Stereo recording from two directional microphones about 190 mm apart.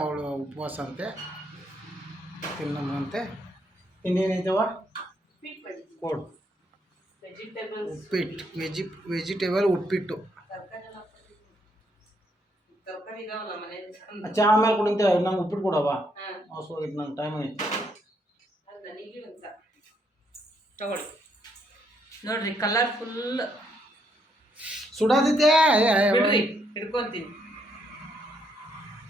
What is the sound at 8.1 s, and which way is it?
Speech, 5° right (ahead or behind).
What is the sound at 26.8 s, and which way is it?
Speech, 25° left (ahead or behind).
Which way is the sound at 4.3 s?
15° left (ahead or behind).